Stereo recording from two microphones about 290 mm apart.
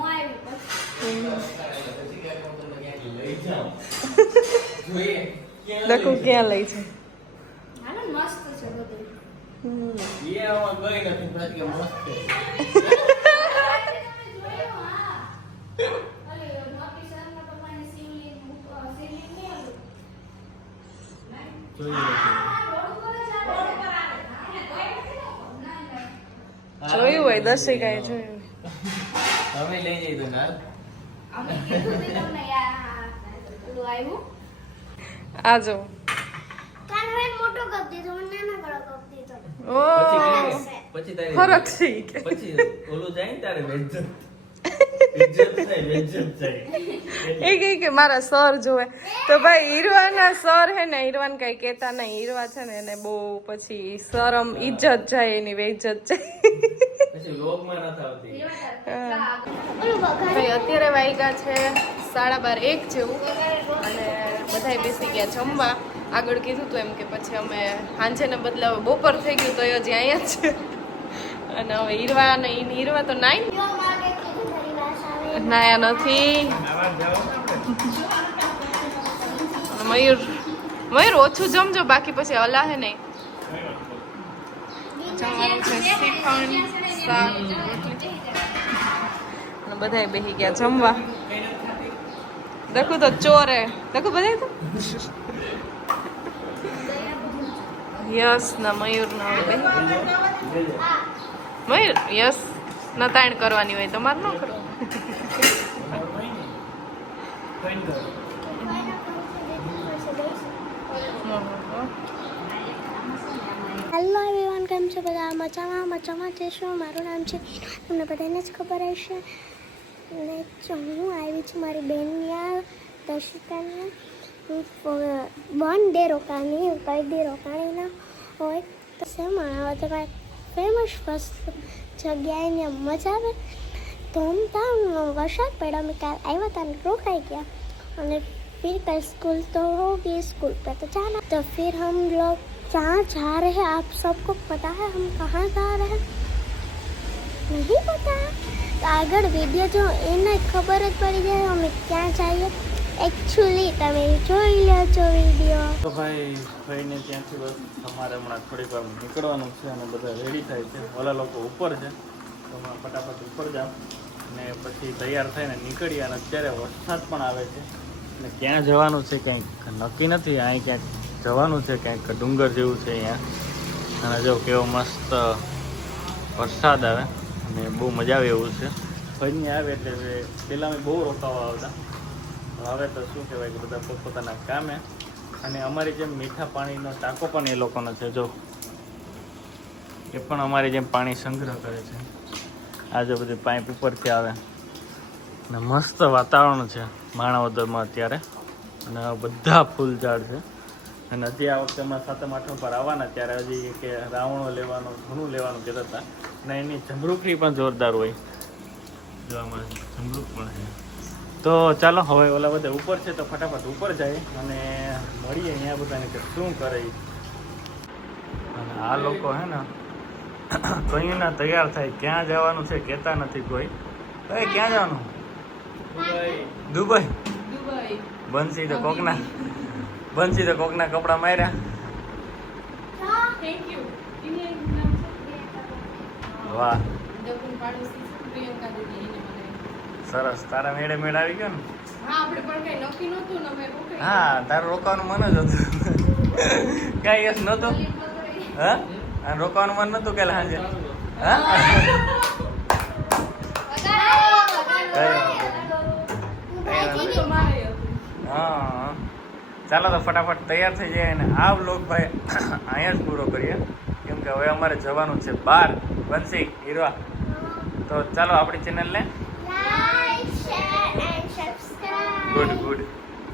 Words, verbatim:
લખો ક્યાં લઈ છે મસ્ત છે બધું એ આવા ગઈ નથી બાકી મસ્ત છે અરે મોટી શરના પપ્પાની શિવલિંગ શિવલિંગ ને જોઈ લો જોયું હોય દસે કાય જોયું હવે લઈ જઈ તો ના અમે કીધું કે તમને યાર ઓલું આવ્યું આજો કાનરે મોટો કપ દીધો મને નાનો કપ દીધો ઓ પછી તારી ફરક છે પછી ઓલું જાય તારે વેજ્જત વેજ્જત થાય વેજ્જત થાય એ કે કે મારા સર જોવે તો ભાઈ હીરવાના સર હે ને હીરવાન કઈ કહેતા નહીં હીરવા છે ને એને બહુ પછી શરમ ઇજ્જત જાય એની વેજ્જત જાય પછી લોગમાં ન થાવતી ભાઈ અત્યારે વાગ્યા છે સાડા બાર એક જેવું અને બધાય બેસી ગયા જમવા આગળ કીધું તો એમ કે પછી અમે સાંજેને બદલે હવે બપોર થઈ ગયું તો હજી અહીંયા છે અને હવે હીરવા ને હીરવા તો નાઈ નાયા નથી મયુર મયુર ઓછું જમજો બાકી પછી હલા હે નહીં બધા બેસી ગયા જમવા દેખું તો ચોરે દેખું બધા તો યસ ના મયુર ના હોય મયુર યસ ના તાણ કરવાની હોય તમારે ન કરવાની હેલો એવરીવન કેમ છો બધા મજામાં મજામાં જઈશું મારું નામ છે તમને બધાને જ ખબર હશે અને હું આવી છું મારી બેનની દર્શિતાની વન ડે રોકાણી કઈ ડે રોકાણી ના હોય તો શેમાં આવે તો કાંઈ ફેમસ વસ્તુ જગ્યાએ મજા આવે ધૂમધામ વરસાદ પડ્યો અમે કાલ આવ્યા હતા અને રોકાઈ ગયા અને फिर कल स्कूल तो होगी स्कूल पे तो जाना तो फिर हम लोग जहाँ जा रहे हैं आप सबको पता है हम कहाँ जा रहे हैं नहीं पता तो આગળ વિડીયો જો એને ખબર જ પડી જાય અમે ક્યાં જઈએ એકચ્યુઅલી તમે જોઈ લેજો વિડીયો તો ભાઈ ભાઈને ત્યાંથી બસ અમારે હમણાં થોડીક વાર નીકળવાનું છે અને બધા રેડી થાય છે ઓલા લોકો ઉપર છે તો હમણાં ફટાફટ ઉપર જાઓ અને પછી તૈયાર થઈને નીકળીએ અને અત્યારે વરસાદ પણ આવે છે અને ક્યાં જવાનું છે કંઈક નક્કી નથી અહીં ક્યાંક જવાનું છે ક્યાંક ડુંગર જેવું છે અહીંયા અને જો કેવો મસ્ત વરસાદ આવે અને બહુ મજા આવે એવું છે ફરી આવે એટલે પહેલાં અમે બહુ રોકાવા આવતા હવે તો શું કહેવાય કે બધા પોતપોતાના કામે અને અમારી જેમ મીઠા પાણીનો ટાંકો પણ એ લોકોનો છે જો એ પણ અમારી જેમ પાણી સંગ્રહ કરે છે આ જો બધી પાઇપ ઉપરથી આવે અને મસ્ત વાતાવરણ છે માણાવદરમાં અત્યારે અને બધા ફૂલ ઝાડ છે અને હજી આ વખતે અમારા સાતમ આઠમ પર આવવાના ત્યારે હજી કે રાવણો લેવાનું ઘણું લેવાનું કહેતા હતા અને એની જમરૂખરી પણ જોરદાર હોય જો આમાં જમરૂખ પણ છે તો ચાલો હવે ઓલા બધા ઉપર છે તો ફટાફટ ઉપર જાય અને મળીએ અહીંયા બધાને કે શું કરે અને આ લોકો હે ને કંઈ ના તૈયાર થાય ક્યાં જવાનું છે કહેતા નથી કોઈ ભાઈ ક્યાં જવાનું દુબઈ દુબઈ બંસી તો કોકના બંસી તો કોકના કપડા માર્યા થેન્ક યુ વાહ સરસ તારા મેળે મેળ આવી ગયો ને હા આપણે પણ કઈ નક્કી નહોતું ને અમે રોકાઈ હા તારું રોકાવાનું મન જ હતું કઈ એસ નહોતું હા આ રોકાવાનું મન નહોતું કે સાંજે હા હા ચાલો તો ફટાફટ તૈયાર થઈ જાય અને આ વ્લોગ ભાઈ અહીંયા જ પૂરો કરીએ કેમ કે હવે અમારે જવાનું છે બહાર બંસી હીરવા તો ચાલો આપણી ચેનલને ગુડ ગુડ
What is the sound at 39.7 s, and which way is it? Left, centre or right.
A woman's voice, centre.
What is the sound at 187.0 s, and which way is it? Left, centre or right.
Speech, centre.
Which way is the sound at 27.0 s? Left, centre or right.
Centre.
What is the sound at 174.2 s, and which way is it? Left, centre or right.
Speech, centre.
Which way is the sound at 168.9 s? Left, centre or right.
Centre.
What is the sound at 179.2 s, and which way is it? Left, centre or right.
Speech, centre.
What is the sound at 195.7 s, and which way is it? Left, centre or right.
Speech, centre.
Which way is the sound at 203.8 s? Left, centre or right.
Centre.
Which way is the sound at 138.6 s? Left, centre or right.
Centre.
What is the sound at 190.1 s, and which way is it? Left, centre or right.
Speech, centre.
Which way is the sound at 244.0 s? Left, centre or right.
Centre.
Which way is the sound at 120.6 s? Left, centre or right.
Centre.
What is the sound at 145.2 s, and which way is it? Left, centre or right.
Speech, centre.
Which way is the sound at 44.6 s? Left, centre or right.
Centre.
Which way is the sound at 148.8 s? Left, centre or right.
Centre.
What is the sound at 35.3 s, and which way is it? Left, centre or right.
Dishes, centre.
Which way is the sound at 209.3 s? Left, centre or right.
Centre.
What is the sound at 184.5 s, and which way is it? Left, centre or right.
Speech, centre.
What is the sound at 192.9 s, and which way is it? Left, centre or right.
Speech, centre.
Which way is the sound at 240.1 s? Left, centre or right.
Centre.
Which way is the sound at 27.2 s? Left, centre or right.
Centre.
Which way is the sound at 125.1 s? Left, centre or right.
Centre.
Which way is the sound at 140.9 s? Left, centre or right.
Centre.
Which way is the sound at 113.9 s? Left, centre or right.
Centre.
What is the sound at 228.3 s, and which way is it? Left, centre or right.
Speech, centre.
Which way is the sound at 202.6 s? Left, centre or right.
Centre.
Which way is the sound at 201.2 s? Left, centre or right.
Centre.